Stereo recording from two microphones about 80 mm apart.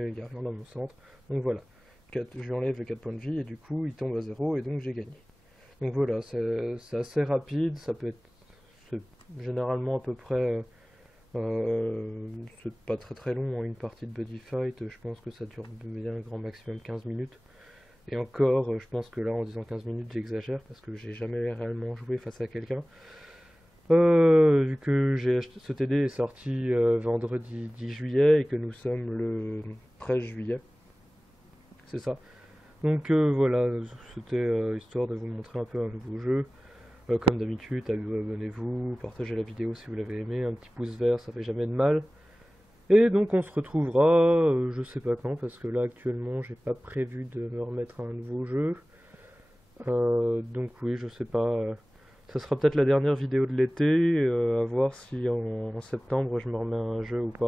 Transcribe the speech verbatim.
les gardiens dans mon centre. Donc voilà, quatre, je lui enlève les quatre points de vie et du coup il tombe à zéro et donc j'ai gagné. Donc voilà, c'est assez rapide, ça peut être généralement à peu près, euh, c'est pas très très long, hein, une partie de Buddy Fight, je pense que ça dure bien grand maximum quinze minutes. Et encore, je pense que là en disant quinze minutes j'exagère parce que j'ai jamais réellement joué face à quelqu'un. Euh, vu que j'ai acheté, ce T D est sorti euh, vendredi dix juillet et que nous sommes le treize juillet. C'est ça. Donc euh, voilà, c'était euh, histoire de vous montrer un peu un nouveau jeu. Euh, comme d'habitude, abonnez-vous, partagez la vidéo si vous l'avez aimé, un petit pouce vert, ça fait jamais de mal. Et donc on se retrouvera, euh, je sais pas quand, parce que là actuellement j'ai pas prévu de me remettre à un nouveau jeu. Euh, donc oui, je sais pas, euh, ça sera peut-être la dernière vidéo de l'été, euh, à voir si en, en septembre je me remets à un jeu ou pas.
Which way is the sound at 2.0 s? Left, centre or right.
Centre.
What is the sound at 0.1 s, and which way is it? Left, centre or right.
Speech, centre.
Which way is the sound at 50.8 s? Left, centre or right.
Centre.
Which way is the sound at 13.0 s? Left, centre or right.
Centre.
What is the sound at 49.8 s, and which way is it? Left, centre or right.
Speech, right.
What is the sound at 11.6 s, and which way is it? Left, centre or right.
Speech, centre.